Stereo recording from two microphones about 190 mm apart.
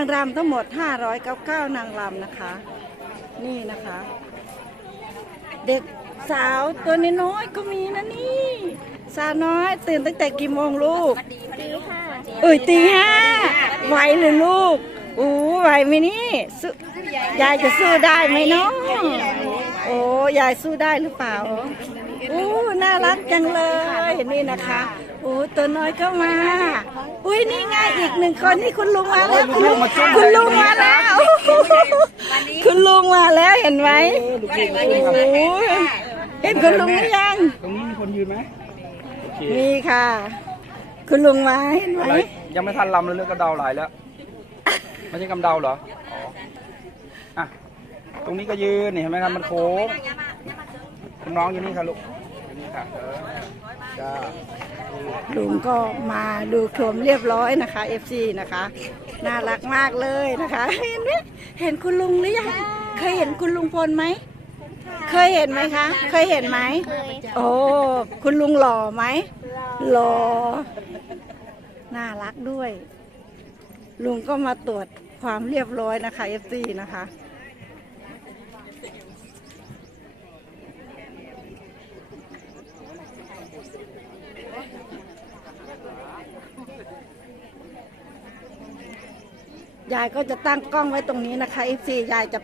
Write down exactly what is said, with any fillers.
นางรำทั้งหมดห้าร้อยเก้าสิบเก้านางรำนะคะนี่นะคะเด็กสาวตัวน้อยๆก็มีนะนี่สาวน้อยตื่นตั้งแต่กี่โมงลูกตีห้าเอ้ยตีห้าไหวเลยลูกอู้ไหวไหมนี่ยายจะสู้ได้ไหมน้องโอ้ยายสู้ได้หรือเปล่าอู้น่ารักจังเลยนี่นะคะโอ้ตัวน้อยก็มาอุ้ยนี่ไงอีกหนึ่งคนนี่คุณลุงมาแล้วคุณลุงคุณลุงมาแล้วคุณลุงมาแล้วเห็นไหมโอ้เห็นคุณลุงหรือยังตรงนี้มีคนยืนไหมนี่ค่ะคุณลุงมาเห็นไหมยังไม่ทันลำเลยเรื่องกระเดาไหลแล้วไม่ใช่กำเดาเหรออ๋ออ่ะตรงนี้ก็ยืนนี่เห็นไหมครับมันโค้งคุณน้องอยู่นี่ค่ะลูกอยู่นี่ค่ะจ้าลุงก็มาดูชมเรียบร้อยนะคะ เอฟ ซี นะคะน่ารักมากเลยนะคะเห็นไหมเห็นคุณลุงหรือยังเคยเห็นคุณลุงพลไหมเคยเห็นไหมคะเคยเห็นไหมโอ้คุณลุงหล่อไหมหล่อน่ารักด้วยลุงก็มาตรวจความเรียบร้อยนะคะ เอฟ ซี นะคะยายก็จะตั้งกล้องไว้ตรงนี้นะคะ เอฟ ซี ยายจะ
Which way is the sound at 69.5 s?
20° left (ahead or behind).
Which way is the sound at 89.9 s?
20° right (ahead or behind).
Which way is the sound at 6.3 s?
10° right (ahead or behind).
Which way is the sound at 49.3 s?
20° right (ahead or behind).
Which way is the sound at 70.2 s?
5° right (ahead or behind).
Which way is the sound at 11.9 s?
15° right (ahead or behind).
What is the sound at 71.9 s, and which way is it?
Speech, 5° right (ahead or behind).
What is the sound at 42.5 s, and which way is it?
Speech, 20° left (ahead or behind).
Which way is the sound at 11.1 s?
20° left (ahead or behind).